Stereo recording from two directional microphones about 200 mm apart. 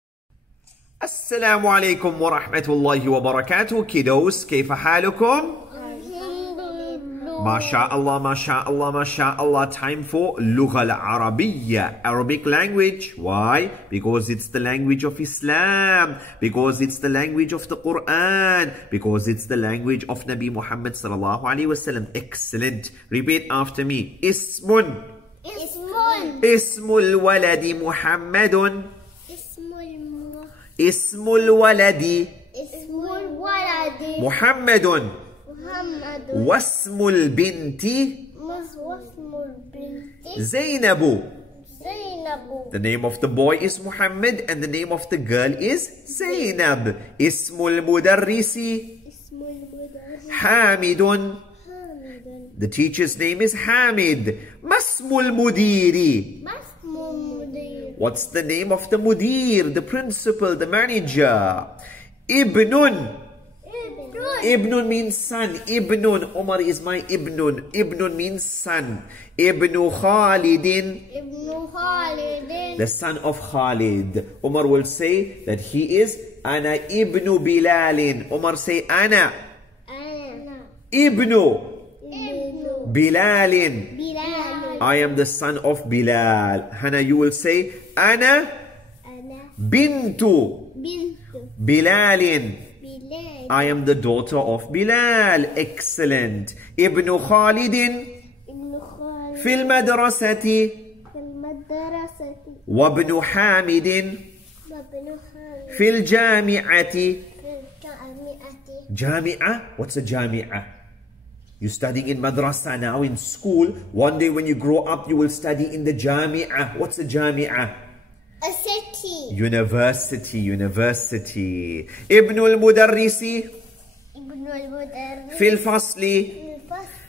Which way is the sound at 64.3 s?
15° left (ahead or behind).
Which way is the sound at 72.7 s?
10° left (ahead or behind).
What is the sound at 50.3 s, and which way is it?
A man's voice, 10° left (ahead or behind).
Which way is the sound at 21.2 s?
5° left (ahead or behind).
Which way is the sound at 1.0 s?
5° left (ahead or behind).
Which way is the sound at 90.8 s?
25° left (ahead or behind).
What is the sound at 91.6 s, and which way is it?
A man's voice, 10° left (ahead or behind).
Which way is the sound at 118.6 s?
20° left (ahead or behind).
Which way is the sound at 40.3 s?
5° left (ahead or behind).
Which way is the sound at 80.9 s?
10° left (ahead or behind).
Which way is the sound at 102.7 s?
10° left (ahead or behind).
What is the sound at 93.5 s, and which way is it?
A man's voice, 10° left (ahead or behind).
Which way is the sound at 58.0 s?
10° left (ahead or behind).